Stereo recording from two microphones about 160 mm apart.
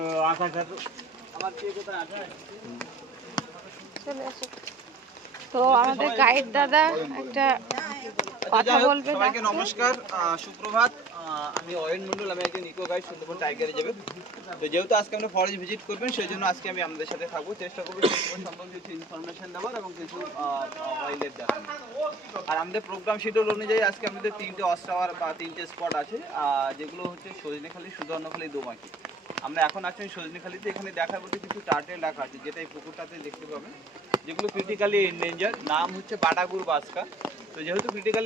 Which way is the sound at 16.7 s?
30° left (ahead or behind).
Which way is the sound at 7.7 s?
50° left (ahead or behind).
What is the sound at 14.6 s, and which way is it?
Speech, 55° left (ahead or behind).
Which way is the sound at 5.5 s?
20° right (ahead or behind).